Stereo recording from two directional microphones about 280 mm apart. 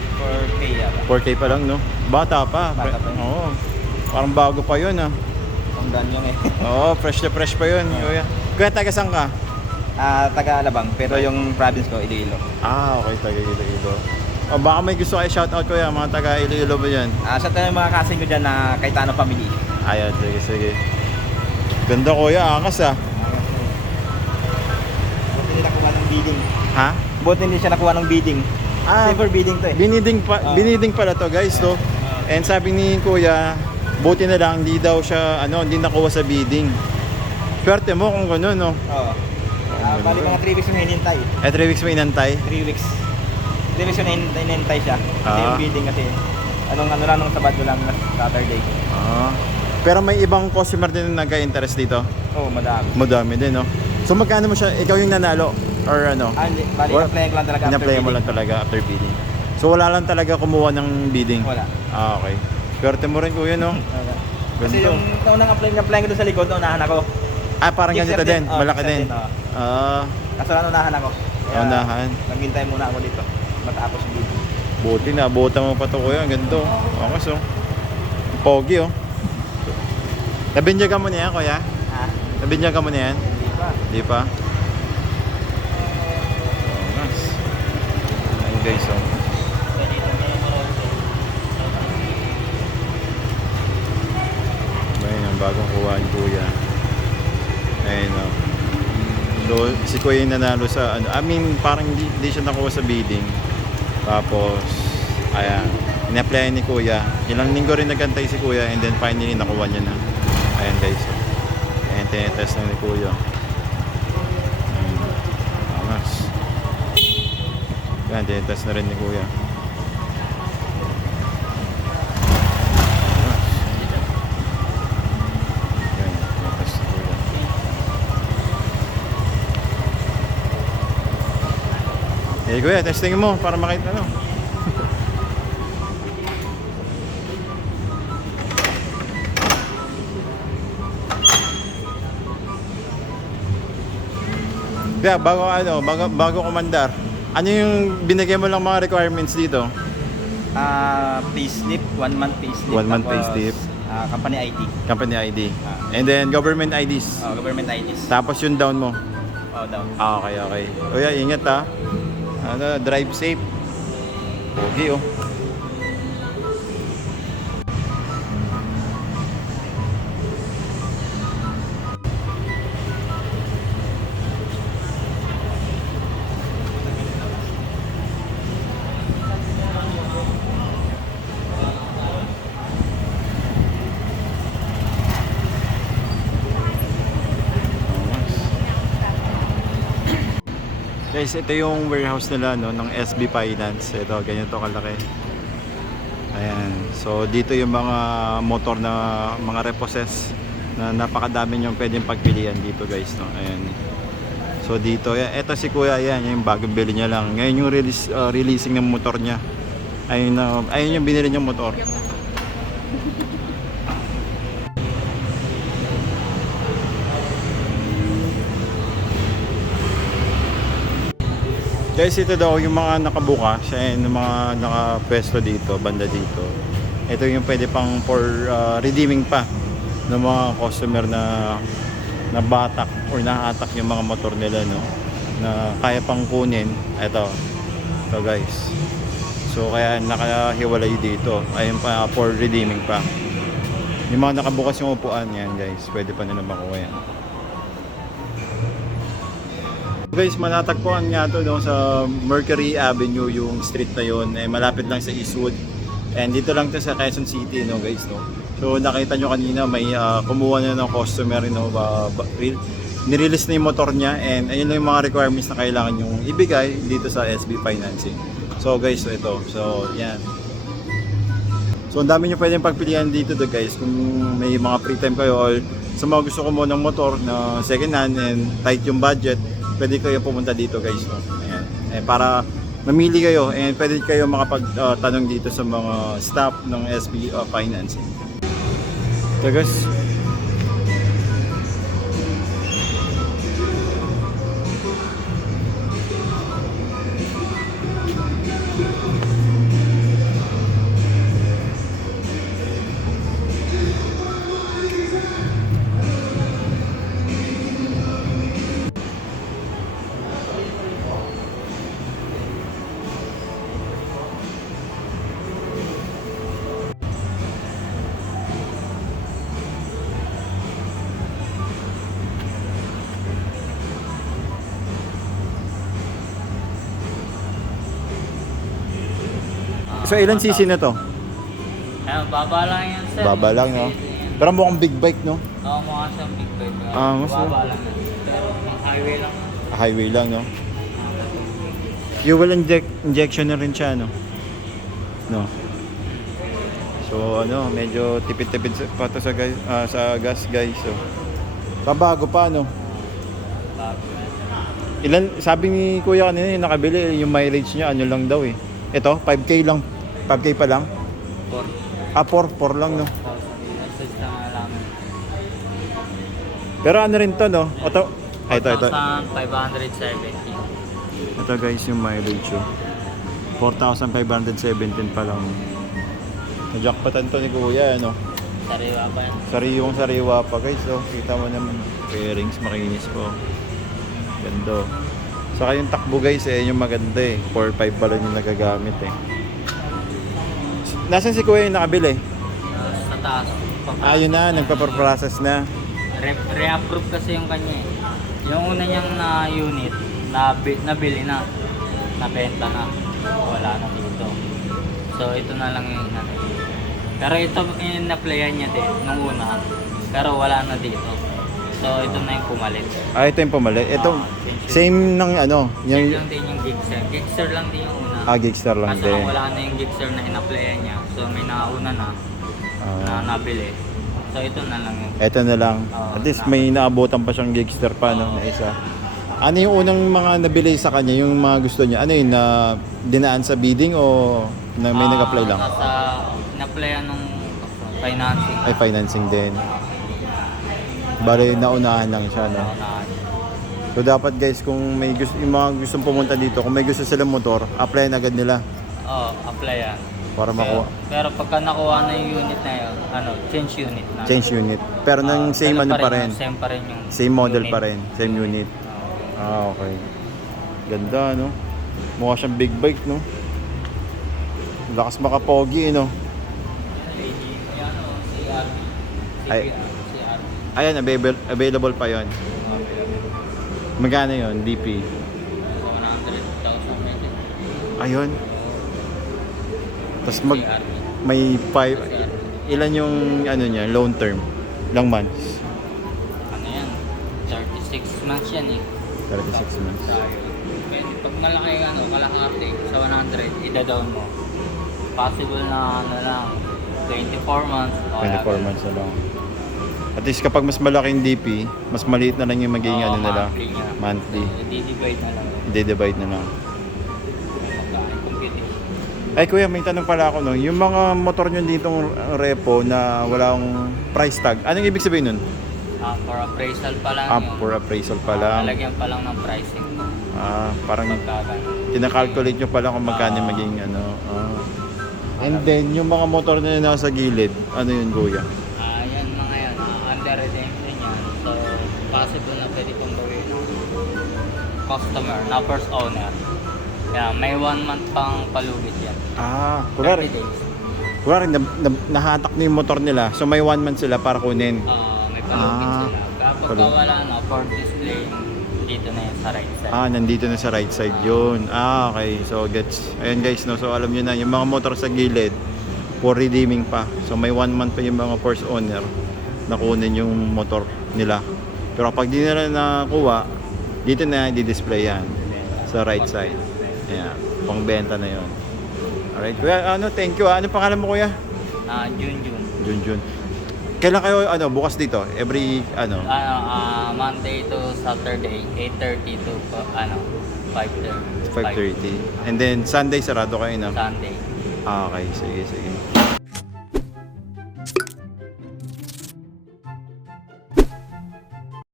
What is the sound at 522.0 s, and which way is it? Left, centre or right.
Speech, centre.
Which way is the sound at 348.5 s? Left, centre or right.
Centre.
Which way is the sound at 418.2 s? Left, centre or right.
Centre.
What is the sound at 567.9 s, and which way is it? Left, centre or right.
A man's voice, centre.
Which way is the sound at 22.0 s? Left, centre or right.
Centre.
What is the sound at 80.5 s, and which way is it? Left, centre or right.
Speech, centre.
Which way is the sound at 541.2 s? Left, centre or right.
Centre.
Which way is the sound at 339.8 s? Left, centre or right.
Centre.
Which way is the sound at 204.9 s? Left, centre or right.
Centre.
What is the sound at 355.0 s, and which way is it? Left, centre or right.
Speech, centre.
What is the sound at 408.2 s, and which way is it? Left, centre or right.
Speech, centre.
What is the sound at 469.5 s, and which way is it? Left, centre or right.
A man's voice, centre.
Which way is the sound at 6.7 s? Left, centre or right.
Centre.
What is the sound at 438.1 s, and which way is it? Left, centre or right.
Speech, centre.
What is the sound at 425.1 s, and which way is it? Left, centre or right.
Speech, centre.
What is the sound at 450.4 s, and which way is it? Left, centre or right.
A man's voice, centre.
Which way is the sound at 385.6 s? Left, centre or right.
Centre.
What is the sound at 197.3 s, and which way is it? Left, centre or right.
Speech, centre.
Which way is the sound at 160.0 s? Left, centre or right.
Centre.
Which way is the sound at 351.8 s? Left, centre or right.
Centre.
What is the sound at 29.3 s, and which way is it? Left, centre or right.
Speech, centre.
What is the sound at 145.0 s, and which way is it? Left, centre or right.
Speech, centre.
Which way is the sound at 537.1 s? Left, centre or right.
Centre.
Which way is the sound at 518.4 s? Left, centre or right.
Centre.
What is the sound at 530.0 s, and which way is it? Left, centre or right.
Vehicle, left.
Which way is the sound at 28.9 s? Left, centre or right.
Centre.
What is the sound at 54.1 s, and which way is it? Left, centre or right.
Speech, centre.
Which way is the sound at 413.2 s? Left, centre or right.
Centre.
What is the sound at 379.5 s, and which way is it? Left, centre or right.
Speech, centre.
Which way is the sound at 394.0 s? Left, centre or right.
Centre.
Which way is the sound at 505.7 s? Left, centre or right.
Centre.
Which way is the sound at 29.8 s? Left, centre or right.
Centre.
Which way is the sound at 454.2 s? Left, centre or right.
Centre.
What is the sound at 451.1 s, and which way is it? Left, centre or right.
Speech, centre.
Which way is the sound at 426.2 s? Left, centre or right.
Centre.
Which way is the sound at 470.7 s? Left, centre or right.
Centre.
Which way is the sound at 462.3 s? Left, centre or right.
Centre.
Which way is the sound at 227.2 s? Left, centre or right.
Centre.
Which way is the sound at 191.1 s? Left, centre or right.
Centre.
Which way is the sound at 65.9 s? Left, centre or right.
Centre.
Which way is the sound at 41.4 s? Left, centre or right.
Centre.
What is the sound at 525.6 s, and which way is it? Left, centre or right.
Speech, centre.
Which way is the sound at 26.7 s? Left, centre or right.
Centre.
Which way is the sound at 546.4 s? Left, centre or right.
Left.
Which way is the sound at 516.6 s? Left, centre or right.
Centre.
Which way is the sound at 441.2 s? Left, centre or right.
Centre.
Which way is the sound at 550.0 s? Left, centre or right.
Centre.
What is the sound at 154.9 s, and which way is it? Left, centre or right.
Speech, centre.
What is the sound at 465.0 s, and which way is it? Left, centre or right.
A man's voice, centre.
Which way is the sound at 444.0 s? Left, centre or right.
Centre.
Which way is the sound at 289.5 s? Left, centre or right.
Centre.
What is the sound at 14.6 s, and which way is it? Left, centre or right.
Speech, centre.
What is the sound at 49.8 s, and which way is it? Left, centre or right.
Speech, centre.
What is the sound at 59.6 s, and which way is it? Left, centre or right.
Speech, centre.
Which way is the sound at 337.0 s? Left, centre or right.
Centre.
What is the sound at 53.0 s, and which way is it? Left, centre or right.
A man's voice, centre.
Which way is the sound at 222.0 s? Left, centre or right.
Centre.